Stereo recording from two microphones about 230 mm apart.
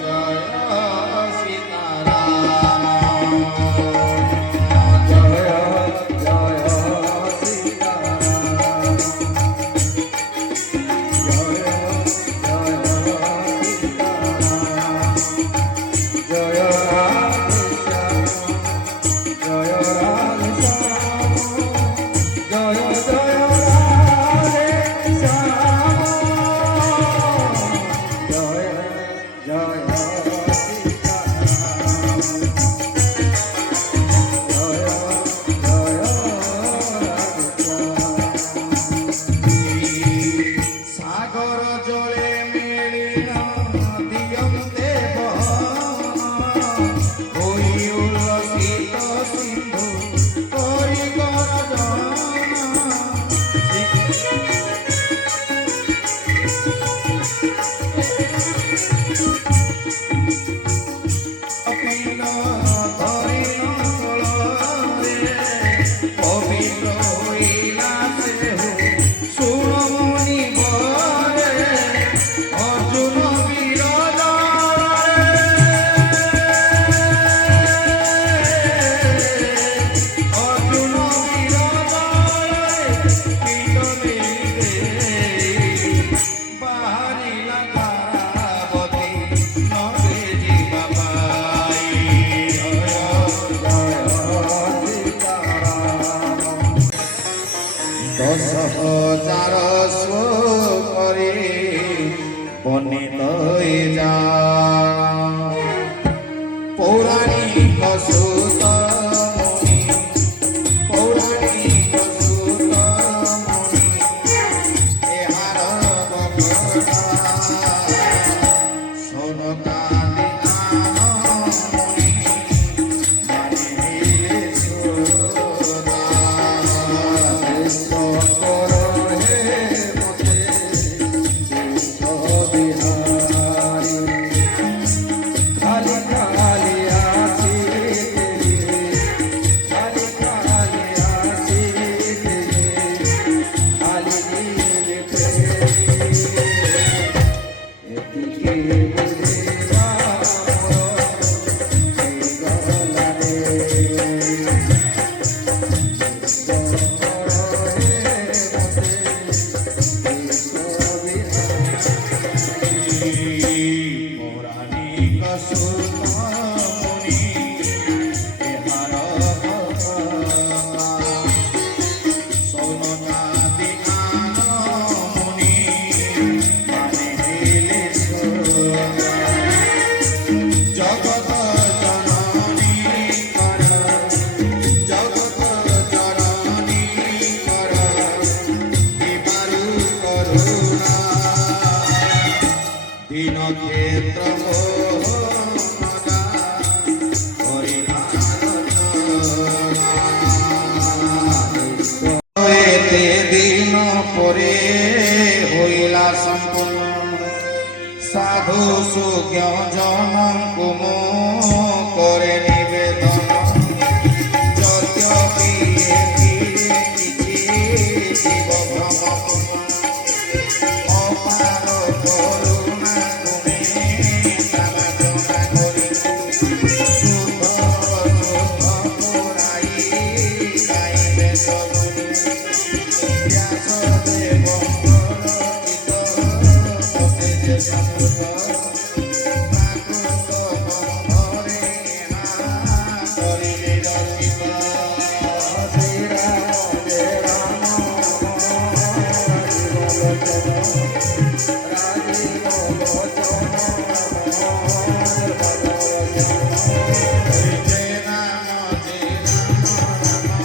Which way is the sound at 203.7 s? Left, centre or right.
Left.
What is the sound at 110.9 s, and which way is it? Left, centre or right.
Music, left.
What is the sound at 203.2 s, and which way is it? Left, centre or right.
Music, centre.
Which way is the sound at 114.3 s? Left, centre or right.
Left.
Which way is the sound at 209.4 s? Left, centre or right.
Left.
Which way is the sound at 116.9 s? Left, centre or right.
Left.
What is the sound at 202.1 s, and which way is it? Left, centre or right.
Music, left.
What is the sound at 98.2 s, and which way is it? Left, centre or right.
Music, left.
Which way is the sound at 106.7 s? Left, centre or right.
Left.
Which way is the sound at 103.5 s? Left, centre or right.
Left.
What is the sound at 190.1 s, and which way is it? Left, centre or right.
Music, left.